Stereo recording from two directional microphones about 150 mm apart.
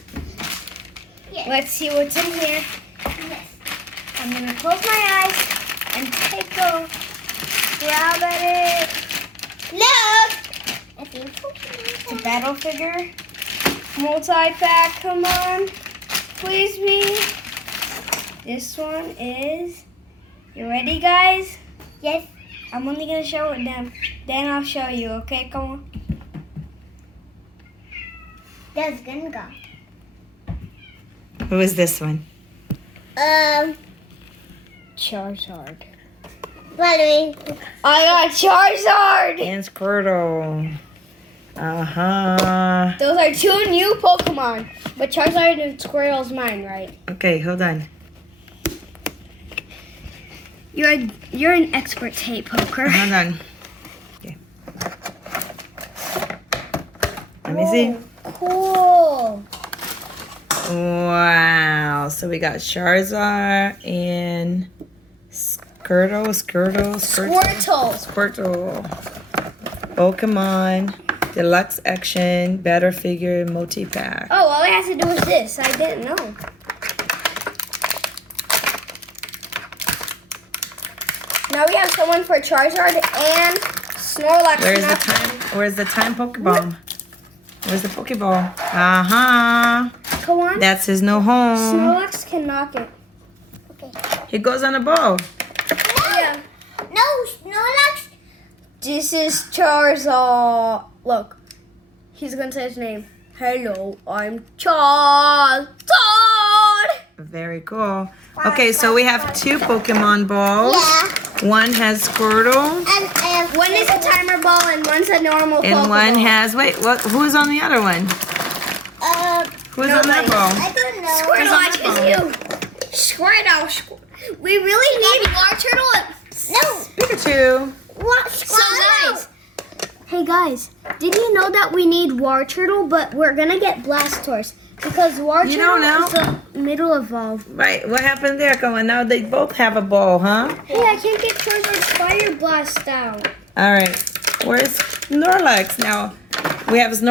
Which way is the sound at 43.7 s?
20° right (ahead or behind).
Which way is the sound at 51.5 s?
5° left (ahead or behind).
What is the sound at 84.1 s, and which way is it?
Speech, 5° right (ahead or behind).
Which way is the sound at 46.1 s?
10° right (ahead or behind).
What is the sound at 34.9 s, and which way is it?
Speech, 10° left (ahead or behind).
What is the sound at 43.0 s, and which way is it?
A woman's voice, 40° right (ahead or behind).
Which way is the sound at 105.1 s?
5° right (ahead or behind).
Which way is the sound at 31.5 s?
Centre (ahead or behind).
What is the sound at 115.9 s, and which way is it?
Speech, 5° left (ahead or behind).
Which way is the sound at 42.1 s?
10° right (ahead or behind).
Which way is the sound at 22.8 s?
25° right (ahead or behind).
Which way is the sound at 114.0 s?
50° right (ahead or behind).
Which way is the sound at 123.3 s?
90° right.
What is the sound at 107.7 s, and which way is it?
Speech, centre (ahead or behind).